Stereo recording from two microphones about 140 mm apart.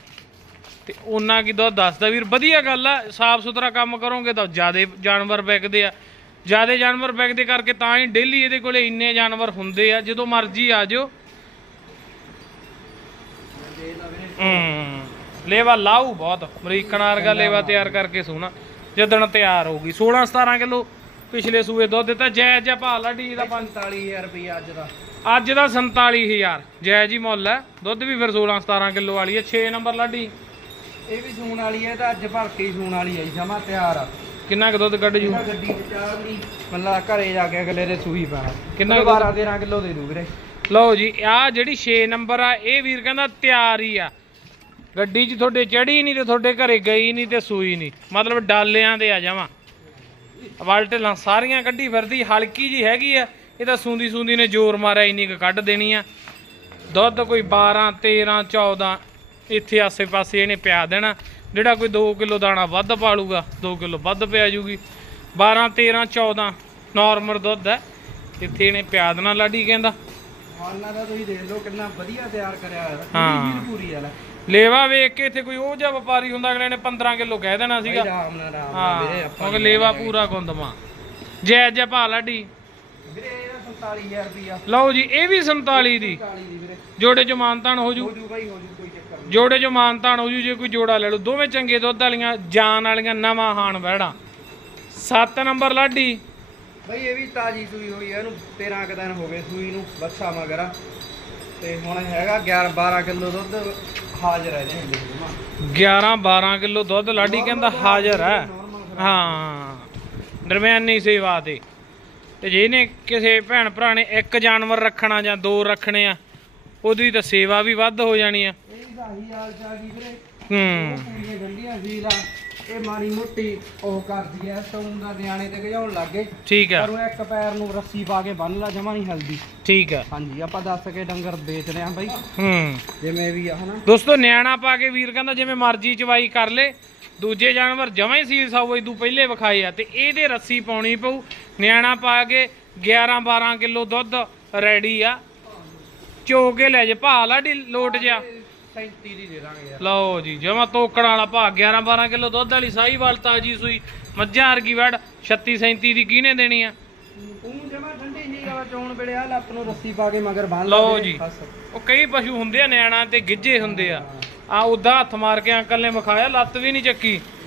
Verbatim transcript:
ਤੇ ਉਹਨਾਂ ਕੀ ਦੁੱਧ ਦੱਸਦਾ ਵੀਰ। ਵਧੀਆ ਗੱਲ ਆ, ਸਾਫ ਸੁਥਰਾ ਕੰਮ ਕਰੋਗੇ ਤਾਂ ਜ਼ਿਆਦਾ ਜਾਨਵਰ ਵਿਕਦੇ ਆ। ਜ਼ਿਆਦਾ ਜਾਨਵਰ ਵਿਕਦੇ ਕਰਕੇ ਤਾਂ ਹੀ ਡੇਲੀ ਇਹਦੇ ਕੋਲੇ ਇੰਨੇ ਜਾਨਵਰ ਹੁੰਦੇ ਆ। ਜਦੋਂ ਮਰਜ਼ੀ ਆ ਜਾਓ। ਹੂੰ ਲੇਵਾ ਲਾਊ ਬਹੁਤ, ਅਮਰੀਕਨ ਵਰਗਾ ਲੇਵਾ ਤਿਆਰ ਕਰਕੇ ਸੋਹਣਾ ਜਿੱਦਣ ਤਿਆਰ ਹੋਊਗੀ। ਸੋਲਾਂ ਸਤਾਰਾਂ ਕਿਲੋ ਪਿਛਲੇ ਸੂਏ ਦੁੱਧ ਦਿੱਤਾ। ਜਾਇਜ਼ ਜਿਹਾ ਭਾਅ ਲਾ ਡੀ ਦਾ ਪੰਤਾਲੀ ਹਜ਼ਾਰ ਰੁਪਈਆ ਅੱਜ ਦਾ ਅੱਜ ਦਾ ਸੰਤਾਲੀ ਹਜ਼ਾਰ ਜਾਇਜ਼ ਹੀ ਮੁੱਲ ਹੈ। ਦੁੱਧ ਵੀ ਫਿਰ ਸੋਲਾਂ ਸਤਾਰਾਂ ਕਿਲੋ ਵਾਲੀ ਹੈ। ਛੇ ਨੰਬਰ ਲਾਡੀ ਇਹ ਵੀ ਸੂਣ ਵਾਲੀ ਹੈ, ਤਾਂ ਅੱਜ ਭਰ ਕੇ ਸੂਣ ਵਾਲੀ ਹੈ। ਜਮਾ ਤਿਆਰ ਆ। ਕਿੰਨਾ ਕੁ ਦੁੱਧ ਕੱਢ ਜੂ? ਗੱਡੀ ਤੇ ਚਾਹ ਲਈ ਮੱਲਾ ਘਰੇ ਜਾ ਕੇ ਅਗਲੇ ਦੇ ਸੂਈ ਪੈਣਾ। ਕਿੰਨਾ? ਬਾਰਾਂ ਤੇਰਾਂ ਕਿਲੋ ਦੇ ਦੂ ਵੀਰੇ। ਲਓ ਜੀ ਆਹ ਜਿਹੜੀ ਛੇ ਨੰਬਰ ਆ ਇਹ ਵੀਰ ਕਹਿੰਦਾ ਤਿਆਰ ਹੀ ਆ। ਗੱਡੀ 'ਚ ਤੁਹਾਡੇ ਚੜੀ ਨਹੀਂ ਤੇ ਤੁਹਾਡੇ ਘਰੇ ਗਈ ਨਹੀਂ ਤੇ ਸੂਈ ਨਹੀਂ, ਮਤਲਬ ਡਾਲਿਆਂ ਦੇ ਆ ਜਾਵਾਂ। ਵਾਲਟਲਾਂ ਸਾਰੀਆਂ ਕੱਢੀ ਫਿਰਦੀ, ਹਲਕੀ ਜੀ ਹੈਗੀ ਆ। ਇਹ ਤਾਂ ਸੂੰਦੀ ਸੂੰਦੀ ਨੇ ਜ਼ੋਰ ਮਾਰਿਆ ਇੰਨੀ ਕੁ ਕੱਢ ਦੇਣੀ ਆ। ਦੁੱਧ ਕੋਈ ਬਾਰਾਂ ਤੇਰਾਂ ਚੌਦਾਂ ਇੱਥੇ ਆਸੇ ਪਾਸੇ ਇਹਨੇ ਪਿਆ ਦੇਣਾ। ਜਿਹੜਾ ਕੋਈ ਦੋ ਕਿਲੋ ਦਾਣਾ ਵੱਧ ਪਾ ਲੂਗਾ ਦੋ ਕਿਲੋ ਵੱਧ ਪਿਆ ਜੂਗੀ। ਬਾਰਾਂ ਤੇਰਾਂ ਚੌਦਾਂ ਨੋਰਮਲ ਦੁੱਧ ਹੈ ਇੱਥੇ ਇਹਨੇ ਪਿਆ ਦੇਣਾ। ਲਾਡੀ ਕਹਿੰਦਾ ਮਾਲਾਂ ਦਾ ਤੁਸੀਂ ਦੇਖ ਲਓ ਕਿੰਨਾ ਵਧੀਆ ਤਿਆਰ ਕਰਿਆ ਹੋਇਆ। ਹਾਂ ਪੂਰੀ ਵਾਲਾ ਲੇਵਾ ਵੇਖ ਕੇ ਇੱਥੇ ਕੋਈ ਉਹ ਜਿਹਾ ਵਪਾਰੀ ਹੁੰਦਾ ਅਗਲੇ ਨੇ ਪੰਦਰਾਂ ਕਿਲੋ ਕਹਿ ਦੇਣਾ ਸੀਗਾ। ਹਾਂ ਕਿਉਂਕਿ ਲੇਵਾ ਪੂਰਾ ਗੁੰਦਮਾ। ਜਾਇਜ਼ ਜਿਹਾ ਭਾਅ ਲਾਡੀ ਵੀਰੇ ਇਹਦਾ ਸੰਤਾਲੀ ਹਜ਼ਾਰ ਰੁਪਈਆ। ਲਓ ਜੀ ਇਹ ਵੀ ਸੰਤਾਲੀ ਦੀ ਜੋੜੇ ਚ ਮਾਨਤਾਨ ਹੋ ਜੂ। ਜੋੜੇ ਚ ਮਾਨਤਾਨ ਹੋ ਜੂ ਜੇ ਕੋਈ ਜੋੜਾ ਲੈ ਲਓ। ਦੋਵੇਂ ਚੰਗੇ ਦੁੱਧ ਵਾਲੀਆਂ ਜਾਨ ਵਾਲੀਆਂ ਨਵਾਂ ਹਾਣ ਬਹਿੜਾ। ਸੱਤ ਨੰਬਰ ਲਾਡੀ ਬਈ ਇਹ ਵੀ ਤਾਜੀ ਸੂਈ ਹੋਈ ਹੈ। ਇਹਨੂੰ ਤੇਰਾਂ ਕੁ ਦਿਨ ਹੋ ਗਏ ਸੂਈ ਨੂੰ ਬੱਸਾ ਮਗਰ ਤੇ ਹੁਣ ਹੈਗਾ ਗਿਆਰਾਂ ਬਾਰਾਂ ਕਿਲੋ ਦੁੱਧ ਹਾਜ਼ਰ ਹੈ। ਗਿਆਰਾਂ ਬਾਰਾਂ ਕਿਲੋ ਦੁੱਧ ਲਾਡੀ ਕਹਿੰਦਾ ਹਾਜ਼ਰ ਹੈ। ਹਾਂ ਦਰਮਿਆਨੀ ਸੇਵਾ ਤੇ ਤੇ ਜੇ ਇਹਨੇ ਕਿਸੇ ਭੈਣ ਭਰਾ ਨੇ ਇੱਕ ਜਾਨਵਰ ਰੱਖਣਾ ਜਾਂ ਦੋ ਰੱਖਣੇ ਆ ਉਹਦੀ ਤਾਂ ਸੇਵਾ ਵੀ ਵੱਧ ਹੋ ਜਾਣੀ ਆ। ਹੂੰ ਇਹ ਮਾੜੀ ਮੋਟੀ ਉਹ ਕਰਦੀ ਐ ਸੌਂਦਾ ਨਿਆਣੇ ਤੇ ਗਜਾਉਣ ਲੱਗੇ। ਠੀਕ ਆ। ਪਰ ਉਹ ਇੱਕ ਪੈਰ ਨੂੰ ਰੱਸੀ ਪਾ ਕੇ ਬੰਨ ਲਾ ਜਮਾ ਨਹੀਂ ਹਲਦੀ। ਠੀਕ ਆ। ਹਾਂਜੀ ਆਪਾਂ ਦੱਸ ਕੇ ਡੰਗਰ ਵੇਚ ਰਹੇ ਆ ਬਾਈ। ਹੂੰ ਜਿਵੇਂ ਵੀ ਆ ਹਨਾ ਦੋਸਤੋ ਨਿਆਣਾ ਪਾ ਕੇ ਵੀਰ ਕਹਿੰਦਾ ਜਿਵੇਂ ਮਰਜ਼ੀ ਚਵਾਈ ਕਰ ਲੇ। ਦੂਜੇ ਜਾਨਵਰ ਜਮਾਂ ਹੀ ਸੀਲ ਸਾਊ ਇਦੋਂ ਪਹਿਲੇ ਵਿਖਾਏ ਆ ਤੇ ਇਹਦੇ ਰੱਸੀ ਪਾਉਣੀ ਪਊ। ਨਿਆਣਾ ਪਾ ਕੇ ਗਿਆਰਾਂ ਬਾਰਾਂ ਕਿਲੋ ਦੁੱਧ ਰੈਡੀ ਆ। ਚੋ ਕੇ ਲੈ ਜੇ ਭਾਅ ਲਾਡੀ ਲੋਟ ਜਿਆ ਸੈਂਤੀ ਦੀ ਦੇ ਦਾਂਗੇ। ਲਓ ਜੀ ਜਮਾ ਤੋਕੜ ਵਾਲਾ ਭਾਅ ਗਿਆਰਾਂ ਬਾਰਾਂ ਕਿਲੋ ਦੁੱਧ ਵਾਲੀ ਸਾਹੀਵਾਲ ਤਾਜੀ ਸੂਈ ਮੱਝਾਂ ਵਰਗੀ ਵੜ ਛੱਤੀ ਸੈਂਤੀ ਦੀ ਕਿਹਨੇ ਦੇਣੀ ਆ? ਰੱਸੀ ਪਾ ਕੇ ਮਗਰ ਬੰਨ ਲਓ ਜੀ। ਉਹ ਕਈ ਪਸ਼ੂ ਹੁੰਦੇ ਆ ਨਿਆਣਾ ਤੇ ਗਿੱਜੇ ਹੁੰਦੇ ਆ। ਆ ਉਦਾਂ ਹੱਥ ਮਾਰ ਕੇ ਅੰਕਲ ਨੇ ਵਿਖਾਇਆ ਲੱਤ ਵੀ ਨਹੀਂ ਚੱਕੀ।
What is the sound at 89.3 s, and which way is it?
A man's voice, centre (ahead or behind).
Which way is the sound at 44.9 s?
15° left (ahead or behind).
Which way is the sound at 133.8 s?
20° left (ahead or behind).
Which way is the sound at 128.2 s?
10° left (ahead or behind).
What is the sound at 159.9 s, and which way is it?
A man's voice, 45° right (ahead or behind).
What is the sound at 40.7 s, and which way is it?
Speech, 10° right (ahead or behind).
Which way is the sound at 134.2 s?
Centre (ahead or behind).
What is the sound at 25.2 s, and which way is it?
Speech, centre (ahead or behind).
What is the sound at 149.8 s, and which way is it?
Speech, 5° right (ahead or behind).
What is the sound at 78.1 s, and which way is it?
A man's voice, 90° left.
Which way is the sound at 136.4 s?
Centre (ahead or behind).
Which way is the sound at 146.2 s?
20° left (ahead or behind).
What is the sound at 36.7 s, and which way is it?
Speech, 15° left (ahead or behind).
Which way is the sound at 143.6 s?
25° left (ahead or behind).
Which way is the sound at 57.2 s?
20° right (ahead or behind).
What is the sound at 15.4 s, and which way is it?
A man's voice, centre (ahead or behind).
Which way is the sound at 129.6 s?
25° right (ahead or behind).